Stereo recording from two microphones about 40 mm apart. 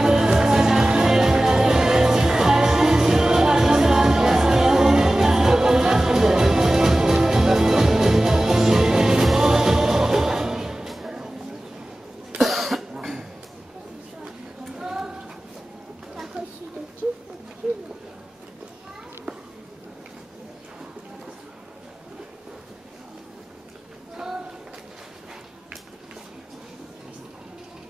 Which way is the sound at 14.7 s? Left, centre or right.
Centre.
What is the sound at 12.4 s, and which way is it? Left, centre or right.
Cough, centre.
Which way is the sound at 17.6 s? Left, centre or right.
Centre.